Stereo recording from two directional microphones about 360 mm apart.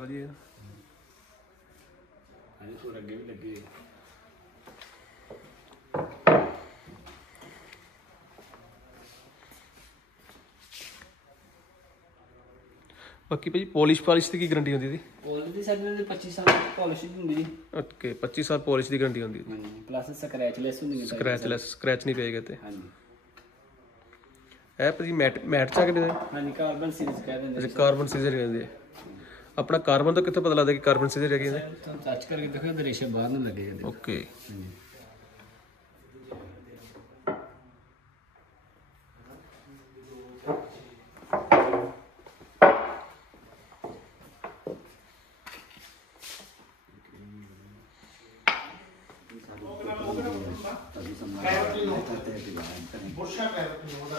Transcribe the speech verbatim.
ਵਧੀਆ ਇਹ ਥੋੜਾ ਅੱਗੇ ਵੀ ਲੱਗੇ ਬਾਕੀ ਭਾਜੀ ਪੋਲਿਸ਼ ਪਾਲਿਸ਼ ਦੀ ਕੀ ਗਰੰਟੀ ਹੁੰਦੀ ਇਹਦੀ? ਪੋਲਿਸ਼ ਦੀ ਸਾਡੇ ਪੱਚੀ ਸਾਲ ਪੋਲਿਸ਼ ਦੀ ਹੁੰਦੀ ਜੀ। ਓਕੇ ਪੱਚੀ ਸਾਲ ਪੋਲਿਸ਼ ਦੀ ਗਰੰਟੀ ਹੁੰਦੀ ਹੈ। ਹਾਂਜੀ ਪਲੱਸ ਸਕ੍ਰੈਚਲੈਸ ਹੁੰਦੀ ਹੈ। ਸਕ੍ਰੈਚਲੈਸ ਸਕ੍ਰੈਚ ਨਹੀਂ ਪਏਗਾ ਤੇ। ਹਾਂਜੀ ਇਹ ਭਾਜੀ ਮੈਟ ਮੈਟ ਚਾ ਕਿਹਦੇ? ਹਾਂਜੀ ਕਾਰਬਨ ਸੀਰੀਜ਼ ਕਹਿ ਦਿੰਦੇ। ਅੱਛਾ ਕਾਰਬਨ ਸੀਰੀਜ਼ ਕਹਿੰਦੇ ਆਪਣਾ ਕਾਰਬਨ ਤੋਂ ਕਿੱਥੇ ਪਤਾ ਲੱਗਦਾ ਕਿ ਕਾਰਬਨ ਸੀਰੀਜ਼ ਹੈਗੀ ਹੈ? ਟੱਚ ਕਰਕੇ ਦੇਖੋ ਤੇ ਰੇਸ਼ੇ ਬਾਹਰ ਨੂੰ ਲੱਗੇ ਜਾਂਦੇ। ਓਕੇ ਹਾਂਜੀ Bursha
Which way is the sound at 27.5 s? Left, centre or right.
Centre.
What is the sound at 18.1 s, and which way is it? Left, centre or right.
Speech, centre.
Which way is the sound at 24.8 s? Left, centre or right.
Centre.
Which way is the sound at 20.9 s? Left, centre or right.
Centre.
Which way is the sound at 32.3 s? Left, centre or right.
Right.